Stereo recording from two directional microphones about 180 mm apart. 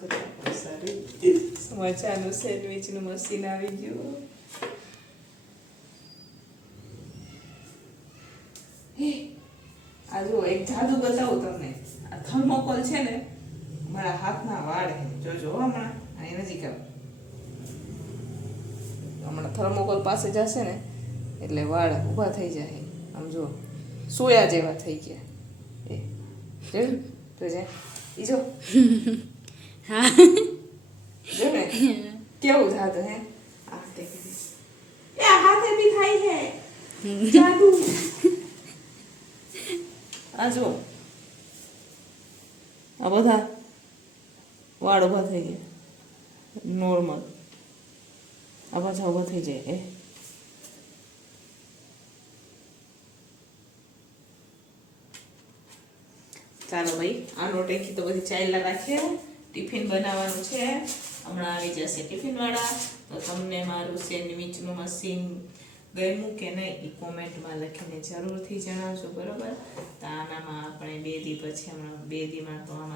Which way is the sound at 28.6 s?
Centre (ahead or behind).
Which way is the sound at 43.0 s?
40° right (ahead or behind).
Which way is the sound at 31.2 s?
5° right (ahead or behind).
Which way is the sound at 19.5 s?
25° right (ahead or behind).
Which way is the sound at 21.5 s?
20° right (ahead or behind).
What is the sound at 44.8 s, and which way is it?
A woman's voice, 40° right (ahead or behind).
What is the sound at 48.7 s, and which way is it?
A woman's voice, 40° right (ahead or behind).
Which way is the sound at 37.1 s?
5° left (ahead or behind).